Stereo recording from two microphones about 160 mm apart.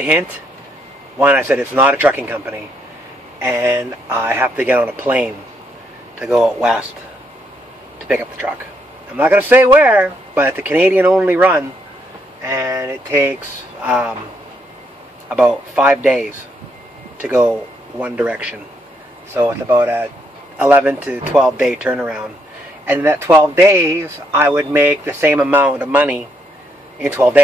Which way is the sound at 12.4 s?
20° right (ahead or behind).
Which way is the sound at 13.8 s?
5° right (ahead or behind).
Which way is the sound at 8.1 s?
10° right (ahead or behind).